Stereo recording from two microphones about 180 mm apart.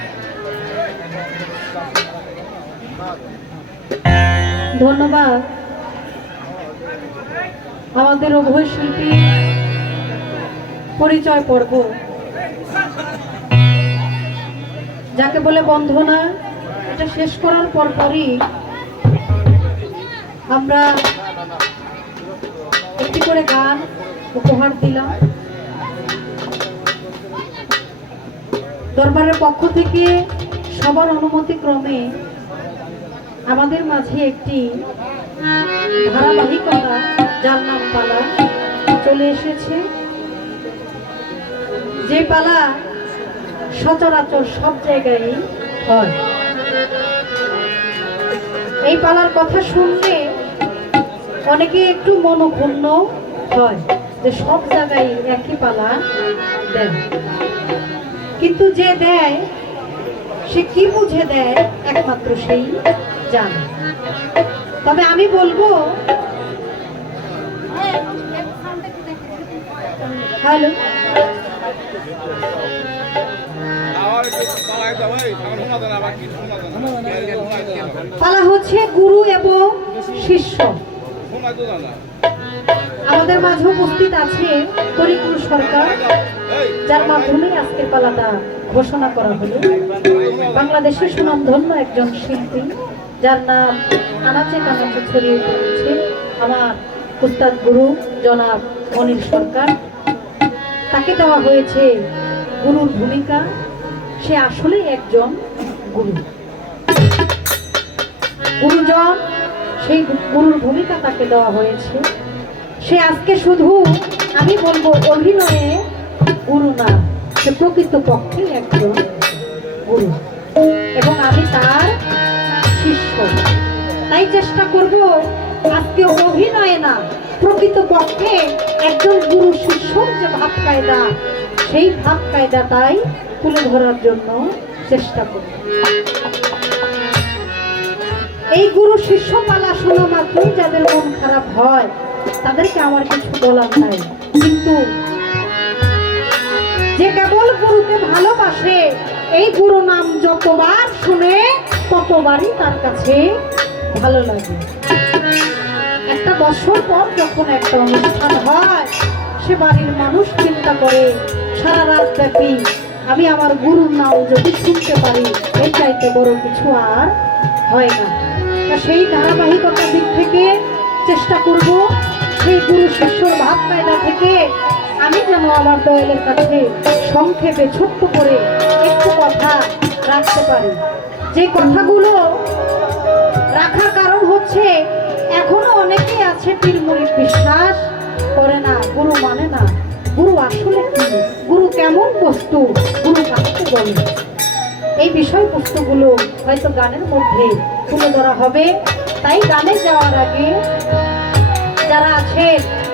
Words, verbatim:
ধন্যবাদ আমাদের অভয় শিল্পী পরিচয় পর্ব, যাকে বলে বন্ধনা, এটা শেষ করার পরপরই আমরা একটি করে গান উপহার দিলাম। দরবারের পক্ষ থেকে সবার অনুমতি ক্রমে আমাদের মাঝে একটি ধারাবাহিকতা, যার নাম পালা, চলে এসেছে। যে পালা সচরাচর সব জায়গায় হয়। এই পালার কথা শুনলে অনেকে একটু মনোক্ষুণ্ণ হয় যে সব জায়গায় একই পালা দেয়, কিন্তু যে দেয় সে কি বুঝে দেয় একমাত্র সেই জানে। তবে আমি বলবো, হ্যালো, পালা হচ্ছে গুরু এবং শিষ্য। আমাদের মাঝে উপস্থিত আছে হরিগুরু সরকার, যার মাধ্যমে আজকের পালাটা ঘোষণা করা হলো। বাংলাদেশের সুনামধন্য একজন শিল্পী, যার নাম আনাচে কানাচে ছড়িয়ে পড়েছে, আমার উস্তাদ গুরু জনাব মনির সরকার। তাকে দেওয়া হয়েছে গুরুর ভূমিকা। সে আসলে একজন গুরু, গুরুজন, সেই গুরুর ভূমিকা তাকে দেওয়া হয়েছে। সে আজকে শুধু আমি বলবো অভিনয়ে গুরু না, সে প্রকৃতপক্ষে একজন গুরু এবং আমি তার শিষ্য। তাই চেষ্টা করব আজকে অভিনয়ে না, প্রকৃতপক্ষে একজন গুরু শিষ্যর যে ভাব কায়দা, সেই ভাব কায়দাটাই তুলে ধরার জন্য চেষ্টা করব। এই গুরু শিষ্য পালা শোনা মাত্রই যাদের মন খারাপ হয় তাদেরকে আমার কিছু বলার নাই, কিন্তু যে কেবল গুরুকে ভালোবাসে, এই গুরু নাম যতবার শুনে ততবারই তার কাছে ভালো লাগে। একটা বছর পর যখন একটা অনুষ্ঠান হয়, সে বাড়ির মানুষ চিন্তা করে সারা রাত ব্যাপী আমি আমার গুরুর নাম যদি শুনতে পারি, এই চাইতে বড় কিছু আর হয় না। সেই ধারাবাহিকতার দিক থেকে চেষ্টা করব সেই গুরু শিষ্যর ভাব কায়দা থেকে আমি যেন আমার দয়ালের কাছে সংক্ষেপে ছোট্ট করে একটু কথা রাখতে পারি। যে কথাগুলো রাখার কারণ হচ্ছে, এখনো অনেকেই আছে পীরমুরিদ বিশ্বাস করে না, গুরু মানে না। গুরু আসলে কি, গুরু কেমন বস্তু, গুরু কাকে বলে, এই বিষয়বস্তুগুলো হয়তো গানের মধ্যে তুলে ধরা হবে। তাই গানে যাওয়ার আগে যারা আছে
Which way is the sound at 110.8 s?
50° right (ahead or behind).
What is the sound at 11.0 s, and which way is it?
Speech, 50° right (ahead or behind).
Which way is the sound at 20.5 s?
50° right (ahead or behind).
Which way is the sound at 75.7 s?
70° right (ahead or behind).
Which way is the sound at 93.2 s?
45° right (ahead or behind).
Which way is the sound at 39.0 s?
50° right (ahead or behind).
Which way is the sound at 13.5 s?
10° right (ahead or behind).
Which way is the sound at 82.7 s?
45° right (ahead or behind).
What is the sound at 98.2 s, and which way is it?
A woman's voice, 50° right (ahead or behind).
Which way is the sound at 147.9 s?
45° right (ahead or behind).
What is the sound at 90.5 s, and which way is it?
A woman's voice, 45° right (ahead or behind).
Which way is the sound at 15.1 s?
45° right (ahead or behind).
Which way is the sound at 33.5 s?
50° right (ahead or behind).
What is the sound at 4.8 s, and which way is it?
Speech, 50° right (ahead or behind).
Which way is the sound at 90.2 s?
65° right (ahead or behind).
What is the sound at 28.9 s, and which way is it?
Music, 50° right (ahead or behind).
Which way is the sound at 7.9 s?
45° right (ahead or behind).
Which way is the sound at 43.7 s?
50° right (ahead or behind).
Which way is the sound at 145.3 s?
45° right (ahead or behind).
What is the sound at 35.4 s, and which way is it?
Tabla, 45° right (ahead or behind).